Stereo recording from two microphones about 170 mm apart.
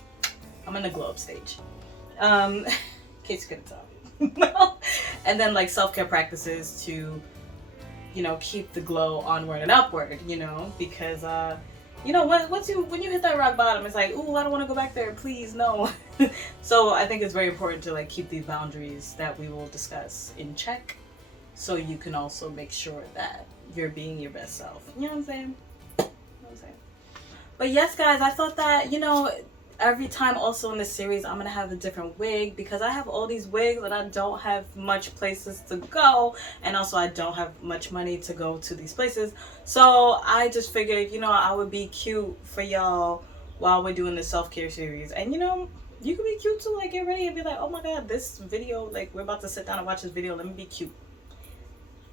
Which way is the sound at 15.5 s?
15° left (ahead or behind).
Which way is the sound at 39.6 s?
10° left (ahead or behind).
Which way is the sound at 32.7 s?
10° left (ahead or behind).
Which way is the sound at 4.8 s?
15° left (ahead or behind).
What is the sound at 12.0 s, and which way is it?
A woman's voice, 15° left (ahead or behind).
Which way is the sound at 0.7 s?
10° left (ahead or behind).